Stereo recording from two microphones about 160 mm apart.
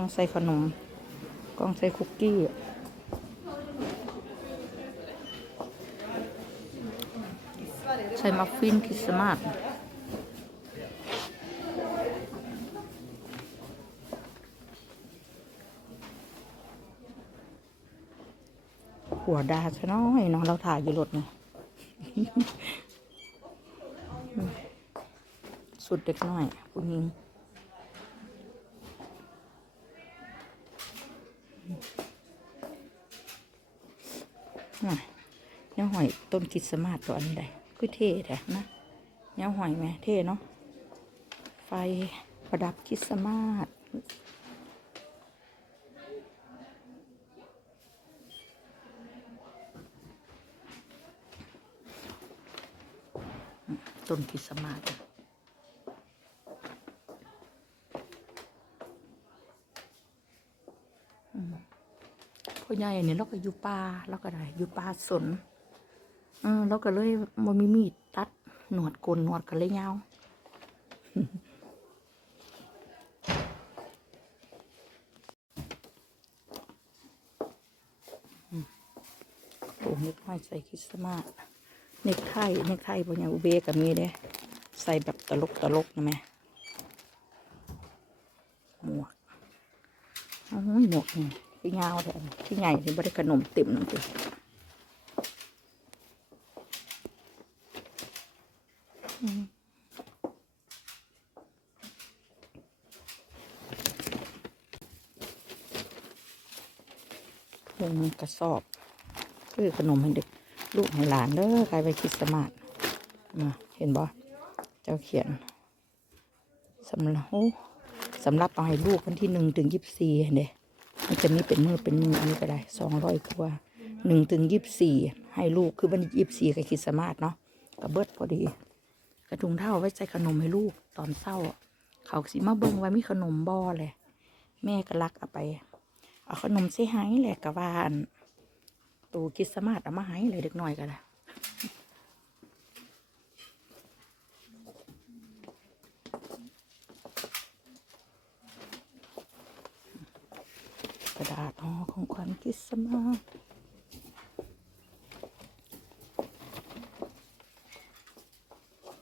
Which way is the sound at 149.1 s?
Centre (ahead or behind).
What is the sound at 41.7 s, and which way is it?
Speech, centre (ahead or behind).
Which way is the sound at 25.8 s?
Centre (ahead or behind).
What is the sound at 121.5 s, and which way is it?
Speech, centre (ahead or behind).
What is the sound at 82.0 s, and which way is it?
Speech, 15° left (ahead or behind).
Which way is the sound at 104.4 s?
75° left (ahead or behind).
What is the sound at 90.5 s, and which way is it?
Wild animals, 15° left (ahead or behind).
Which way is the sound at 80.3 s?
5° right (ahead or behind).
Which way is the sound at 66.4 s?
15° left (ahead or behind).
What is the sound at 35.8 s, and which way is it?
A woman's voice, 5° left (ahead or behind).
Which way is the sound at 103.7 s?
50° left (ahead or behind).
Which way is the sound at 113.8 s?
5° right (ahead or behind).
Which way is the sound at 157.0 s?
10° right (ahead or behind).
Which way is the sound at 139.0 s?
10° right (ahead or behind).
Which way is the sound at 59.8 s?
Centre (ahead or behind).